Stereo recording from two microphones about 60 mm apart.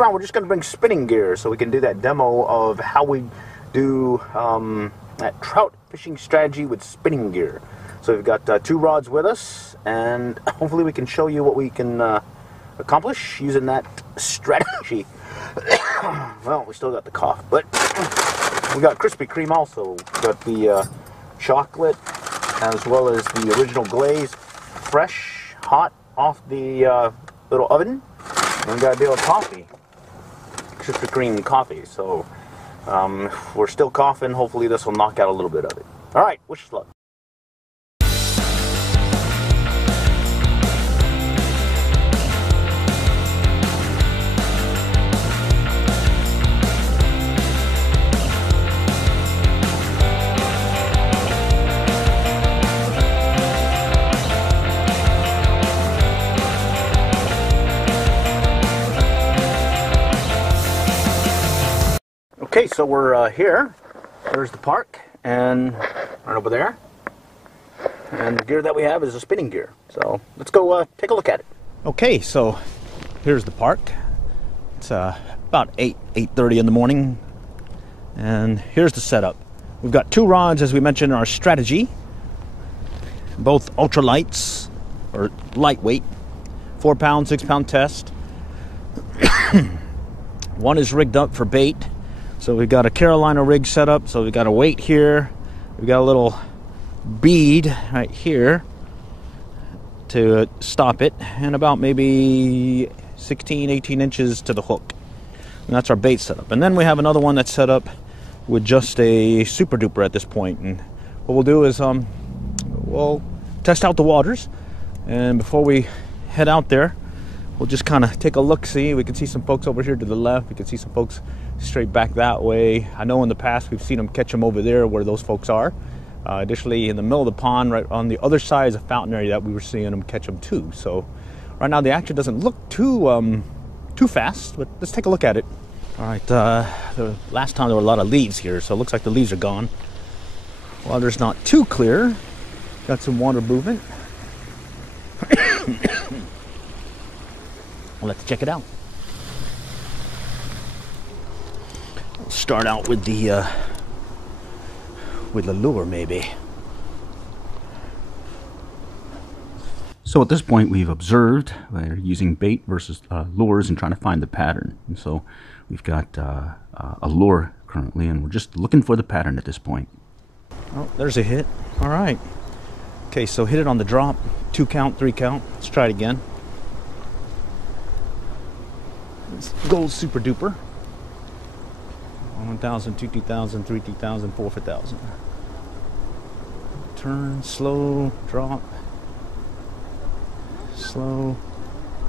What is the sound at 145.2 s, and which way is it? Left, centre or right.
Throat clearing, centre.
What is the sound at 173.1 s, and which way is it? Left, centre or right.
Speech, centre.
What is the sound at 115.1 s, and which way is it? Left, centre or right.
Speech, centre.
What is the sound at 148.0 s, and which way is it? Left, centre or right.
Speech, centre.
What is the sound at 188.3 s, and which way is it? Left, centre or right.
Speech, centre.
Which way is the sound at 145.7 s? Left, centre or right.
Left.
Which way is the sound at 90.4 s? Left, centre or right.
Centre.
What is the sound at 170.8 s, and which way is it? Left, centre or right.
Speech, centre.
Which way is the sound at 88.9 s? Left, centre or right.
Centre.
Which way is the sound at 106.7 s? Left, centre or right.
Centre.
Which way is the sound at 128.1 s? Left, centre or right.
Centre.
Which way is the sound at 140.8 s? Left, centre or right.
Centre.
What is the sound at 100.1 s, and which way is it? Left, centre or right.
Speech, centre.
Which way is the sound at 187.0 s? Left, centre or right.
Centre.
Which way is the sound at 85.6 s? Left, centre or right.
Centre.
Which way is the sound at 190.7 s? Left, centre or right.
Centre.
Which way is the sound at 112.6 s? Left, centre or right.
Centre.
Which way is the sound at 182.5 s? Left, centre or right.
Centre.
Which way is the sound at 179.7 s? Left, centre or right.
Centre.